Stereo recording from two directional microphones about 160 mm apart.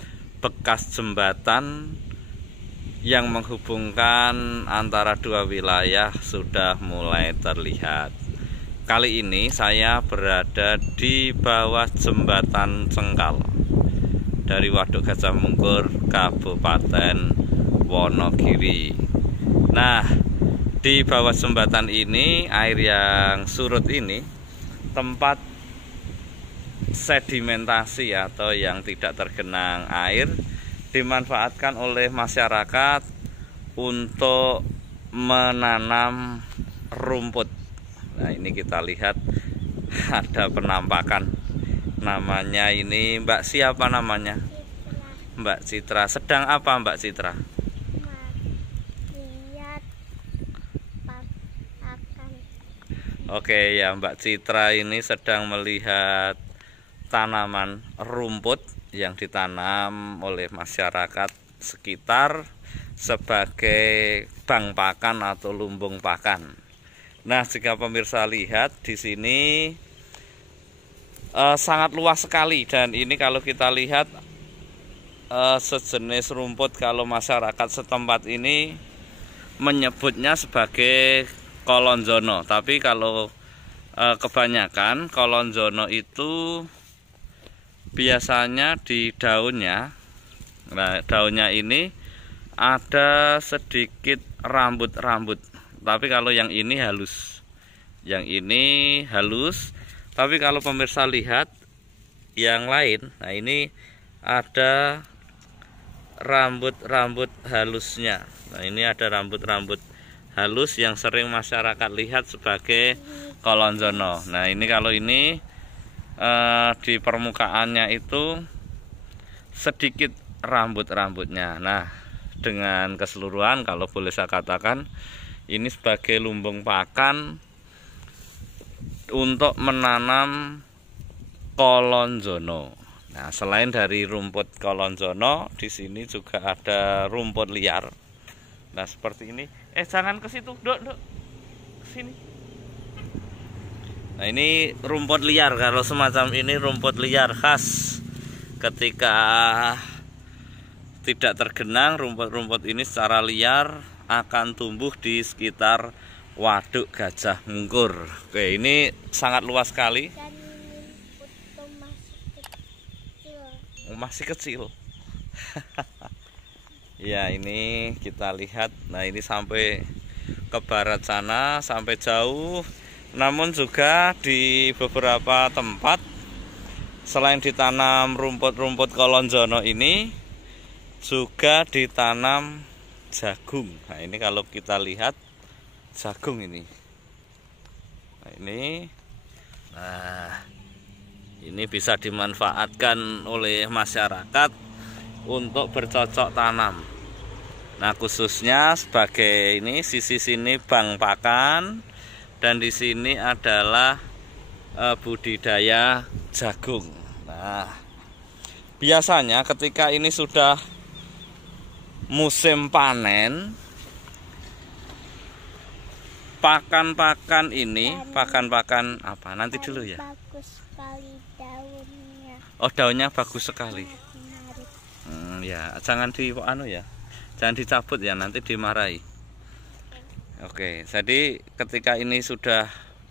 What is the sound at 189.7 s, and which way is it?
A man's voice, centre (ahead or behind).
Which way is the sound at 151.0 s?
Centre (ahead or behind).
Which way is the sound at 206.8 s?
20° right (ahead or behind).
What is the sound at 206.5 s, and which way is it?
Speech, 30° right (ahead or behind).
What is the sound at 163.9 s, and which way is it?
Speech, centre (ahead or behind).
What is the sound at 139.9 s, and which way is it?
Speech, 10° right (ahead or behind).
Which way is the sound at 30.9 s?
20° right (ahead or behind).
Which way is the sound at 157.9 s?
Centre (ahead or behind).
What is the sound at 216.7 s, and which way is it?
Speech, 10° right (ahead or behind).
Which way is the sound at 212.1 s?
20° right (ahead or behind).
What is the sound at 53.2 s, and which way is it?
Speech, 10° right (ahead or behind).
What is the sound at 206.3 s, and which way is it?
Speech, 15° right (ahead or behind).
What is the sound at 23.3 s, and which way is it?
Speech, 10° right (ahead or behind).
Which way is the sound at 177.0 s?
20° right (ahead or behind).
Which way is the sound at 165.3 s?
Centre (ahead or behind).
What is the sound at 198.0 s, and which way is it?
A man's voice, 15° right (ahead or behind).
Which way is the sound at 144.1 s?
10° right (ahead or behind).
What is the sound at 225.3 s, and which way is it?
Speech, 10° left (ahead or behind).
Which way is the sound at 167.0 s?
20° right (ahead or behind).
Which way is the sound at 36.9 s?
10° right (ahead or behind).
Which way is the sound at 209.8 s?
25° right (ahead or behind).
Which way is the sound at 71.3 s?
15° right (ahead or behind).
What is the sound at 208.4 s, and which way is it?
Speech, 30° right (ahead or behind).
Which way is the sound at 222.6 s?
10° right (ahead or behind).